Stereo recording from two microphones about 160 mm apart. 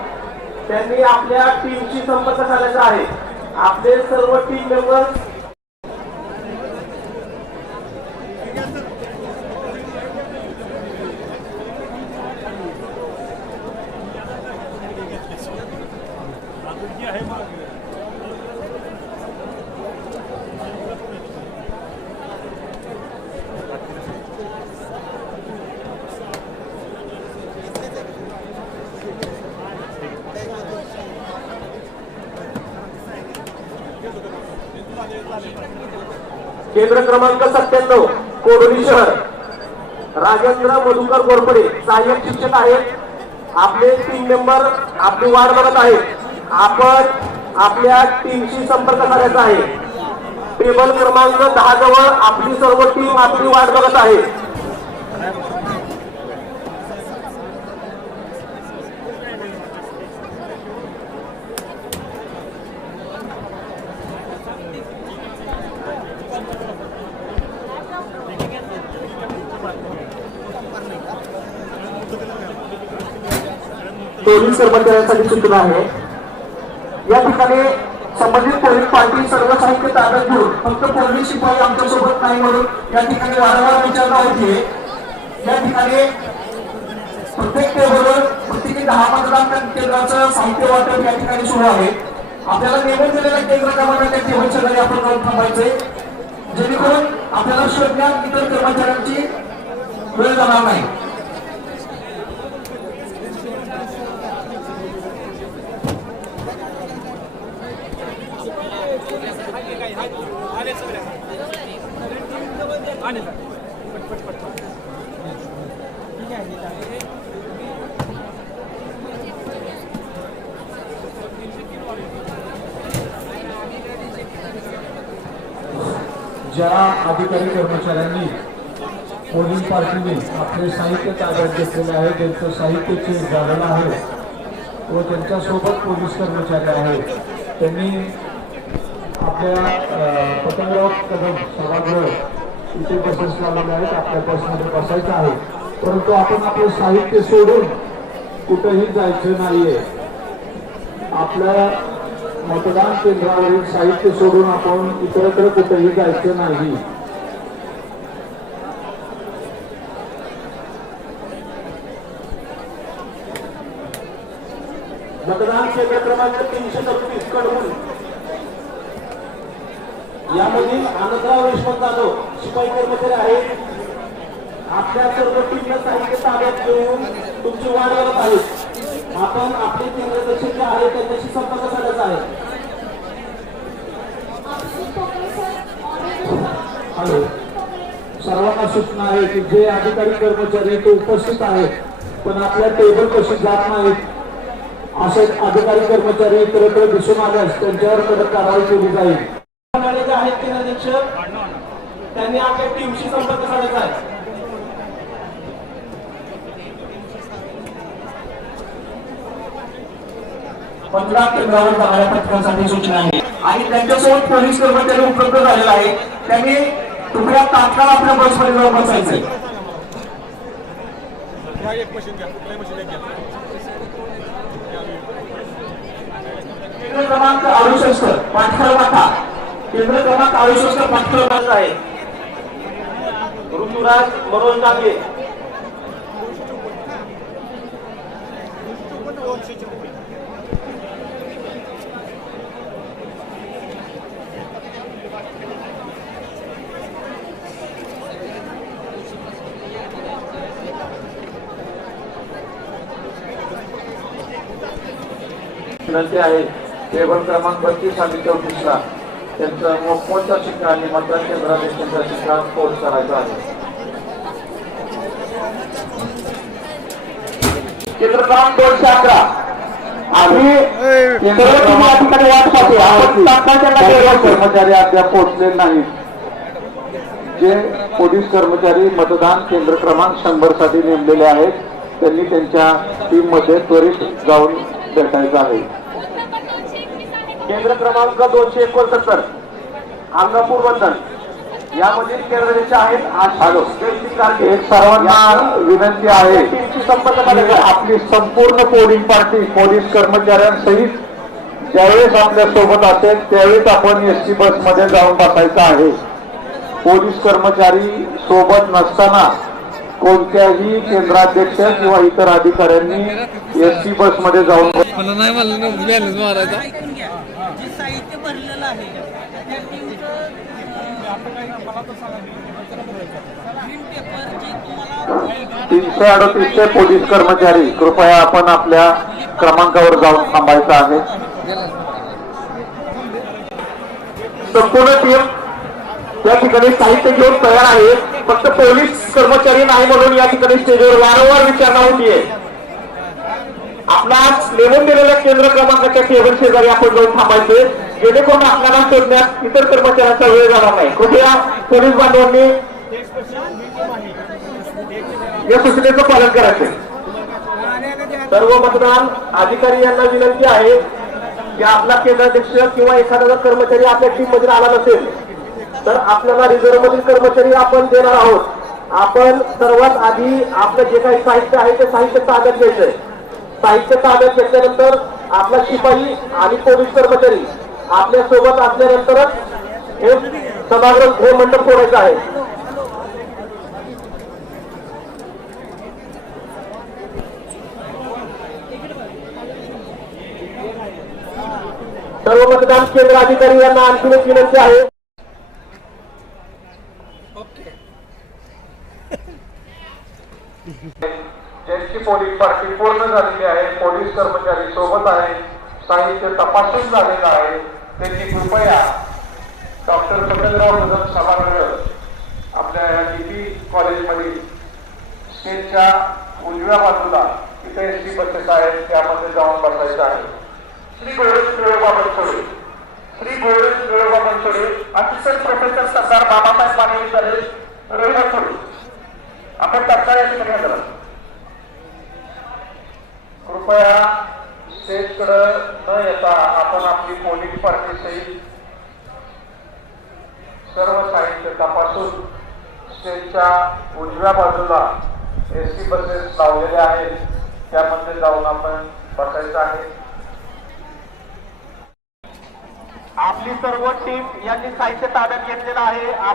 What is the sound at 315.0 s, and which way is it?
A man's voice, 45° right (ahead or behind).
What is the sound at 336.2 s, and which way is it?
A man's voice, 30° right (ahead or behind).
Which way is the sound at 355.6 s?
65° right (ahead or behind).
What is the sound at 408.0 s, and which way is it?
Speech, 65° right (ahead or behind).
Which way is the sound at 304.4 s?
45° right (ahead or behind).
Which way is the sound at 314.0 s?
25° right (ahead or behind).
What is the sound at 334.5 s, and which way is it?
A man's voice, 25° right (ahead or behind).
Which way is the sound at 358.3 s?
35° right (ahead or behind).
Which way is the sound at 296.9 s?
30° right (ahead or behind).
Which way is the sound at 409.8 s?
60° right (ahead or behind).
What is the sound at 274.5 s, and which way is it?
A man's voice, 35° right (ahead or behind).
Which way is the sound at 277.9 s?
35° right (ahead or behind).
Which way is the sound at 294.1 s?
25° right (ahead or behind).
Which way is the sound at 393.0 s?
15° right (ahead or behind).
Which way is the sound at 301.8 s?
40° right (ahead or behind).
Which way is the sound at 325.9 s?
5° left (ahead or behind).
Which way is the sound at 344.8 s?
40° right (ahead or behind).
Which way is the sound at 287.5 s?
30° right (ahead or behind).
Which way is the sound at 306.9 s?
35° right (ahead or behind).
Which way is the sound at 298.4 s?
50° right (ahead or behind).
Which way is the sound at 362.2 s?
90° right.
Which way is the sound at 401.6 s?
5° right (ahead or behind).